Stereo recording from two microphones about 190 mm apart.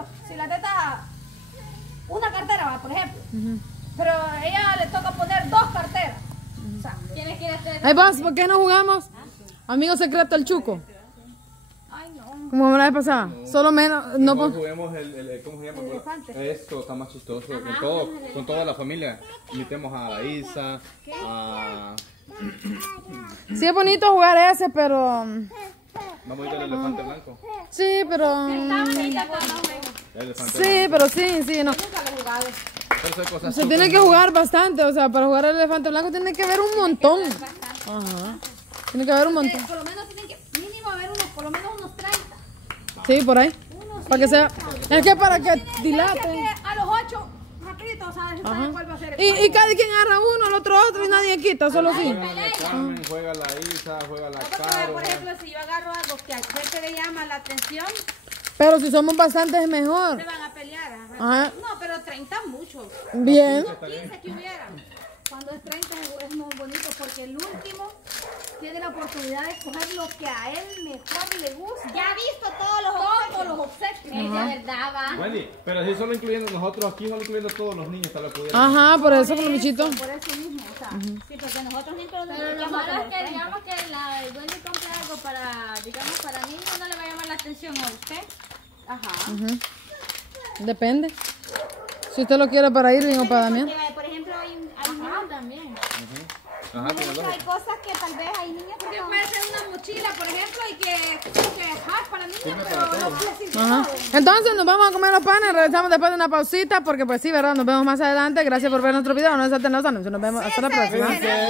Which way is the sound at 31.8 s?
10° left (ahead or behind).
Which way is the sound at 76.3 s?
55° right (ahead or behind).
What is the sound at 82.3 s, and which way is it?
Speech, 20° right (ahead or behind).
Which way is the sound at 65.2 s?
30° left (ahead or behind).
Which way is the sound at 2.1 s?
25° right (ahead or behind).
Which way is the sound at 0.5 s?
25° right (ahead or behind).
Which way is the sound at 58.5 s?
20° right (ahead or behind).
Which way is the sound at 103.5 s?
25° right (ahead or behind).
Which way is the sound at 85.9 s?
20° left (ahead or behind).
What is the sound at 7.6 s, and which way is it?
Speech, 20° right (ahead or behind).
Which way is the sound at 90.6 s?
25° right (ahead or behind).